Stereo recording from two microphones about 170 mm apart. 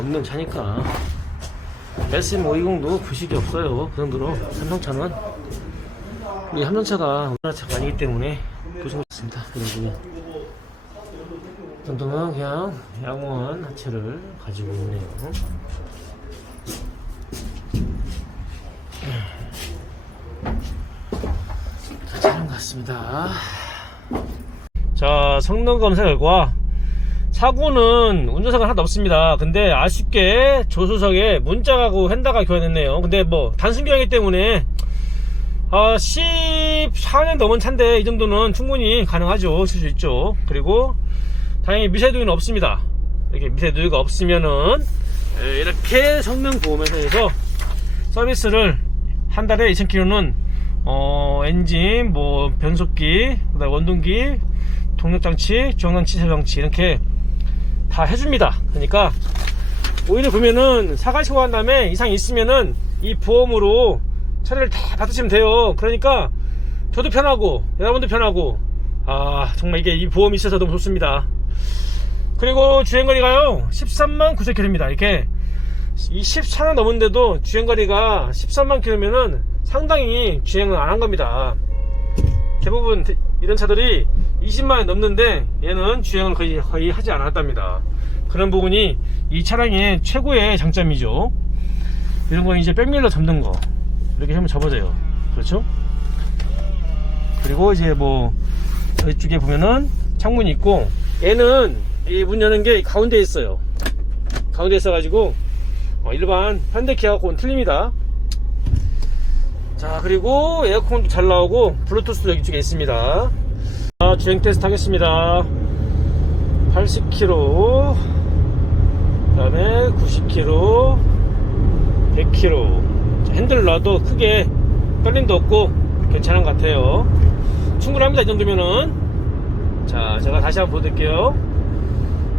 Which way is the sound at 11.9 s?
15° right (ahead or behind).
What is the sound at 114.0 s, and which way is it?
Speech, 30° right (ahead or behind).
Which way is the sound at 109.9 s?
20° right (ahead or behind).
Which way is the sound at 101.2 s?
20° right (ahead or behind).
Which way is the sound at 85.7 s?
Centre (ahead or behind).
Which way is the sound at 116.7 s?
35° right (ahead or behind).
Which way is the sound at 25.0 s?
5° right (ahead or behind).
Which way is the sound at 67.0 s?
20° right (ahead or behind).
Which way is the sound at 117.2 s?
20° right (ahead or behind).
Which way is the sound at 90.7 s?
10° right (ahead or behind).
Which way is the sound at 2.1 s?
15° right (ahead or behind).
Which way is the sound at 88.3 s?
Centre (ahead or behind).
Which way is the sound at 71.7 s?
20° right (ahead or behind).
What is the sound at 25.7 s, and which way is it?
Speech, 15° right (ahead or behind).